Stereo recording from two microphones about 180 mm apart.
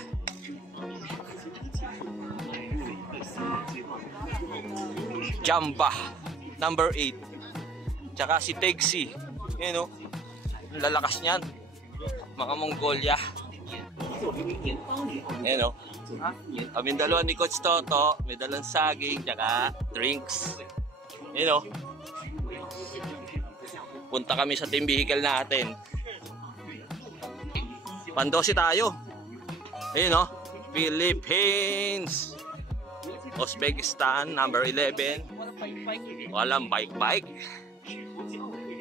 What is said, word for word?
Jamba, number eight. Tsaka si Tegsi. Yun o. Lalakas niyan. Mga Mongolia. Ayan o. Kaming dalawa ni Coach Toto. May dalang saging. Tsaka drinks. Ayan o. Punta kami sa team vehicle natin. Pandosi tayo. Ayan o. Philippines. Uzbekistan, number eleven. Walang bike-bike.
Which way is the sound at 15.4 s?
15° right (ahead or behind).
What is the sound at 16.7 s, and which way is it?
Speech, 15° right (ahead or behind).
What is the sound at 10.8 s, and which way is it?
Speech, 25° left (ahead or behind).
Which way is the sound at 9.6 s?
5° left (ahead or behind).